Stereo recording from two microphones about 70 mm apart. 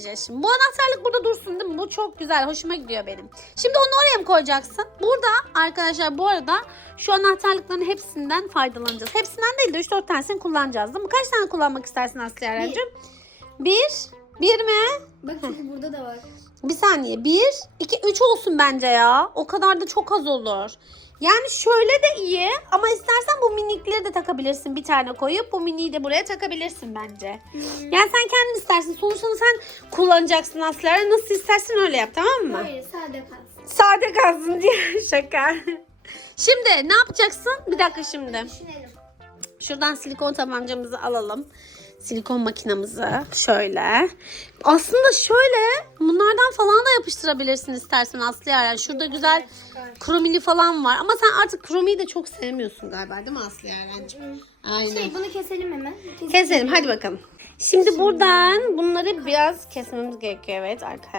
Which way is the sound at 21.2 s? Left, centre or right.
Right.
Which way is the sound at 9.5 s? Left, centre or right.
Right.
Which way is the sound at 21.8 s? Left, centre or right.
Centre.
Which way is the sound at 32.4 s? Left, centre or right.
Right.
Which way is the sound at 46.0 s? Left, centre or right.
Right.